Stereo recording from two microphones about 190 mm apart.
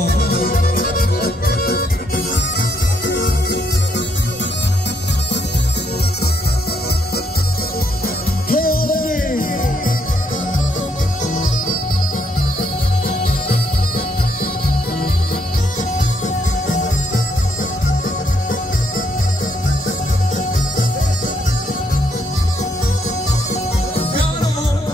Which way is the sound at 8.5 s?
50° left (ahead or behind).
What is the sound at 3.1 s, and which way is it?
Music, 70° left (ahead or behind).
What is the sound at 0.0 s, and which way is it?
Music, 50° left (ahead or behind).